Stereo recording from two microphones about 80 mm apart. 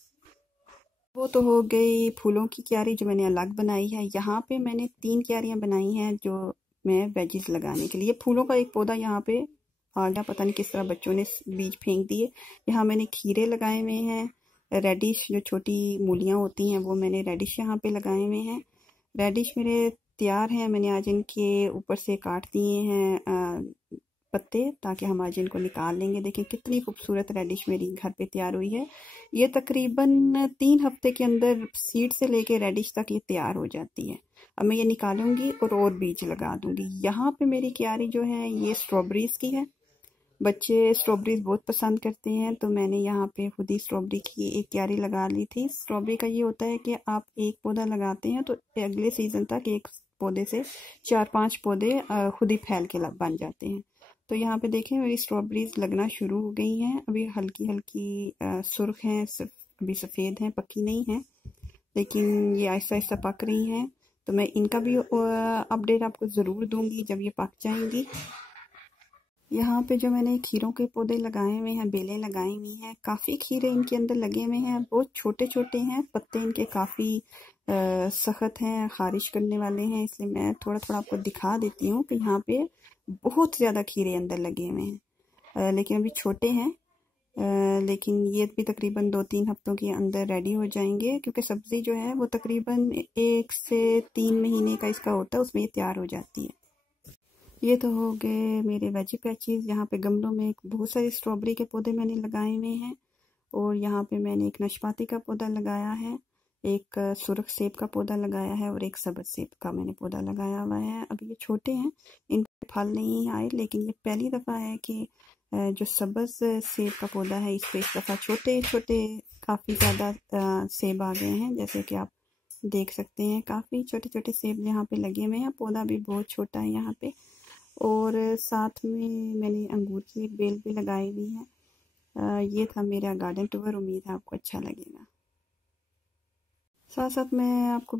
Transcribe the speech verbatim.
वो तो हो गई फूलों की क्यारी जो मैंने अलग बनाई है। यहाँ पे मैंने तीन क्यारियाँ बनाई हैं जो मैं वेजिस लगाने के लिए। फूलों का एक पौधा यहाँ पे आ गया, पता नहीं किस तरह बच्चों ने बीज फेंक दिए। यहाँ मैंने खीरे लगाए हुए हैं, रेडिश जो छोटी मूलियाँ होती हैं वो मैंने रेडिश यहाँ पे लगाए हुए हैं। रेडिश मेरे तैयार हैं, मैंने आज इनके ऊपर से काट दिए हैं पत्ते ताकि हम आज इनको निकाल लेंगे। देखें कितनी खूबसूरत रेडिश मेरी घर पे तैयार हुई है। ये तकरीबन तीन हफ्ते के अंदर सीड से लेके रेडिश तक ये तैयार हो जाती है। अब मैं ये निकालूंगी और और बीज लगा दूंगी। यहाँ पे मेरी क्यारी जो है ये स्ट्रॉबेरीज की है। बच्चे स्ट्रॉबेरीज बहुत पसंद करते हैं तो मैंने यहाँ पे खुद ही स्ट्रॉबेरी की एक क्यारी लगा ली थी। स्ट्रॉबेरी का ये होता है कि आप एक पौधा लगाते हैं तो अगले सीजन तक एक पौधे से चार पाँच पौधे खुद ही फैल के बन जाते हैं। तो यहाँ पे देखें मेरी स्ट्रॉबेरीज लगना शुरू हो गई हैं। अभी हल्की हल्की सुर्ख हैं, अभी सफ़ेद हैं, पकी नहीं हैं, लेकिन ये आहिस्ता आहिस्ता पक रही हैं। तो मैं इनका भी अपडेट आपको ज़रूर दूंगी जब ये पक जाएंगी। यहाँ पे जो मैंने खीरों के पौधे लगाए हुए हैं, बेलें लगाई हुई हैं, काफ़ी खीरे इनके अंदर लगे हुए हैं। बहुत छोटे छोटे हैं, पत्ते इनके काफ़ी सख्त हैं, खारिश करने वाले हैं, इसलिए मैं थोड़ा थोड़ा आपको दिखा देती हूँ कि यहाँ पे बहुत ज़्यादा खीरे अंदर लगे हुए हैं, लेकिन अभी छोटे हैं। आ, लेकिन ये भी तकरीबन दो तीन हफ्तों के अंदर रेडी हो जाएंगे, क्योंकि सब्ज़ी जो है वो तकरीबन एक से तीन महीने का इसका होता है, उसमें ये तैयार हो जाती है। ये तो हो गए मेरे वेजी पैचेस। यहाँ पे गमलों में बहुत सारे स्ट्रॉबेरी के पौधे मैंने लगाए हुए हैं और यहाँ पे मैंने एक नाशपाती का पौधा लगाया है, एक सुर्ख सेब का पौधा लगाया है और एक सब्ज़ सेब का मैंने पौधा लगाया हुआ है। अभी ये छोटे हैं, इन पर फल नहीं आए, लेकिन ये पहली दफ़ा है कि जो सब्ज़ सेब का पौधा है इस पर इस दफ़ा छोटे छोटे काफ़ी ज़्यादा सेब आ गए हैं। जैसे कि आप देख सकते हैं काफ़ी छोटे छोटे सेब यहाँ पे लगे हुए हैं। पौधा भी बहुत छोटा है यहाँ पे। और साथ में मैंने अंगूर की बेल भी लगाई हुई है। ये था मेरा गार्डन टूर, उम्मीद है आपको अच्छा लगेगा। साथ साथ मैं आपको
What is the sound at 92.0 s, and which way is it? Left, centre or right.
Speech, left.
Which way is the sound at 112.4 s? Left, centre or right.
Centre.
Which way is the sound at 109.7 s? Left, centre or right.
Centre.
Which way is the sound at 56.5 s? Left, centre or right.
Centre.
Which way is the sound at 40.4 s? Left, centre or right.
Left.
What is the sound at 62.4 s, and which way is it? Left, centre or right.
Speech, left.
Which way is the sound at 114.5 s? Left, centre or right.
Left.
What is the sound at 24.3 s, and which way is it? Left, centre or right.
Speech, centre.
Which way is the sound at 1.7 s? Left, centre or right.
Centre.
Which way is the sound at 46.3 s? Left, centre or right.
Centre.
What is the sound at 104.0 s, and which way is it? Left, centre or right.
Speech, centre.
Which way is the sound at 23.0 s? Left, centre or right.
Centre.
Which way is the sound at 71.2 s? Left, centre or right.
Left.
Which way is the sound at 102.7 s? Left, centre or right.
Centre.